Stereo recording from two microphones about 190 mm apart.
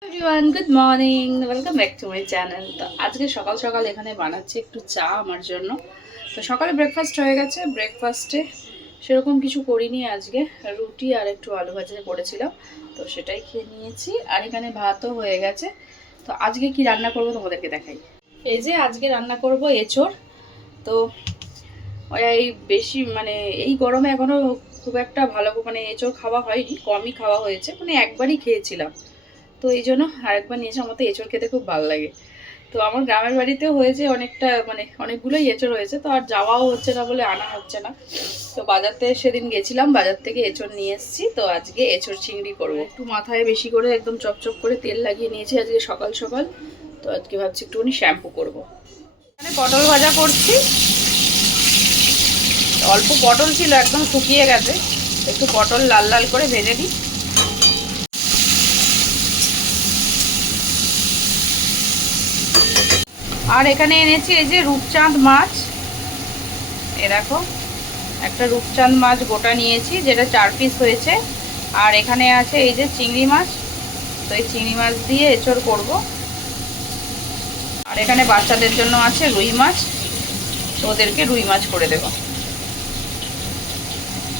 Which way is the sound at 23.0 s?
10° right (ahead or behind).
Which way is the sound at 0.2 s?
5° right (ahead or behind).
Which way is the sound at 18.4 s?
30° right (ahead or behind).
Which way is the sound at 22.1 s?
10° left (ahead or behind).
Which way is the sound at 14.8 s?
15° right (ahead or behind).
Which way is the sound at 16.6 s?
10° right (ahead or behind).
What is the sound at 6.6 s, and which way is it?
A woman's voice, centre (ahead or behind).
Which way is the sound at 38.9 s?
5° right (ahead or behind).